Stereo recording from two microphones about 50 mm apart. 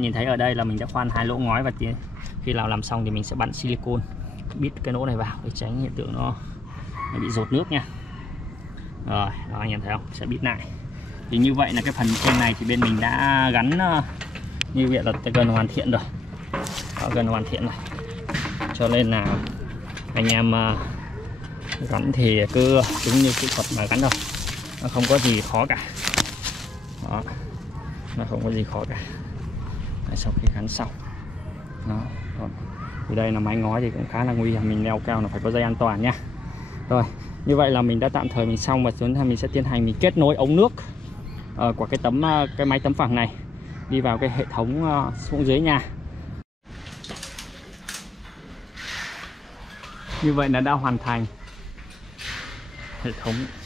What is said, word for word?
Nhìn thấy ở đây là mình đã khoan hai lỗ ngói và khi nào làm xong thì mình sẽ bắn silicone bít cái lỗ này vào để tránh hiện tượng nó, nó bị dột nước nha. Rồi, đó anh em thấy không? Sẽ bít lại. Thì như vậy là cái phần trên này thì bên mình đã gắn như vậy là gần hoàn thiện rồi. Đó, gần hoàn thiện rồi. Cho nên là anh em gắn thì cứ đúng như kỹ thuật mà gắn đâu. Nó không có gì khó cả. Đó. Nó không có gì khó cả. Đấy, sau khi gắn xong. Đó. Còn từ đây là mái ngói thì cũng khá là nguy hiểm, mình leo cao là phải có dây an toàn nha. Rồi, như vậy là mình đã tạm thời mình xong và xuống mình sẽ tiến hành mình kết nối ống nước uh, của cái tấm uh, cái máy tấm phẳng này đi vào cái hệ thống uh, xuống dưới nhà. Như vậy là đã hoàn thành hệ thống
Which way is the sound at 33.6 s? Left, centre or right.
Centre.